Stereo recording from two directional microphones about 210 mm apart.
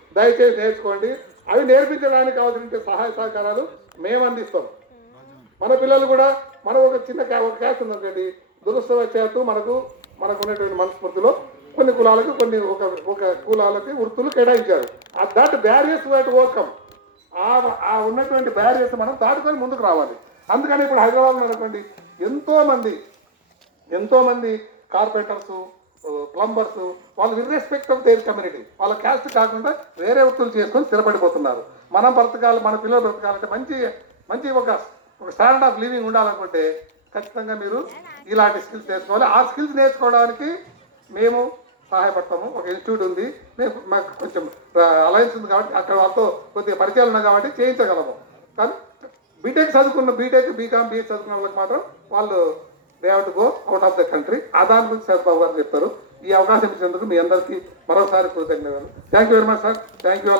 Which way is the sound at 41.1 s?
40° right (ahead or behind).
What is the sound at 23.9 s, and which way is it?
Speech, 45° right (ahead or behind).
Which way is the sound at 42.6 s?
40° right (ahead or behind).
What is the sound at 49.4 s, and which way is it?
Speech, 45° right (ahead or behind).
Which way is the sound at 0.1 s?
40° right (ahead or behind).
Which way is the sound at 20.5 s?
40° right (ahead or behind).